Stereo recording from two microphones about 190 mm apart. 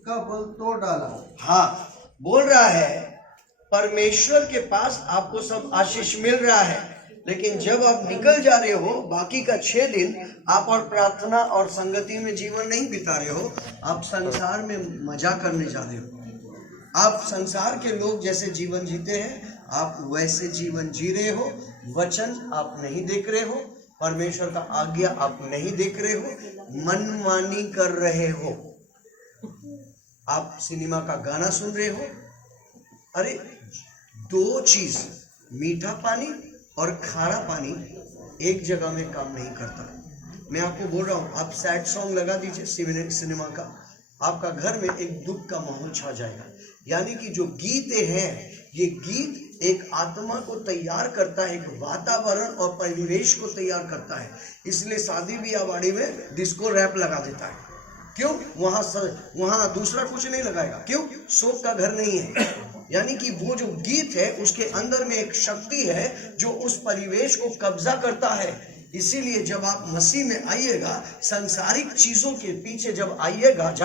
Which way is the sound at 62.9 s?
65° left (ahead or behind).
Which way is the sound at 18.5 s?
65° left (ahead or behind).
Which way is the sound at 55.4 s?
60° left (ahead or behind).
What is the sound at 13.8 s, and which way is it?
Speech, 65° left (ahead or behind).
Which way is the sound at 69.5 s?
60° left (ahead or behind).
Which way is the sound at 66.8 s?
65° left (ahead or behind).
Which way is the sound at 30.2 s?
60° left (ahead or behind).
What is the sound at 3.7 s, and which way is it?
A man's voice, 45° left (ahead or behind).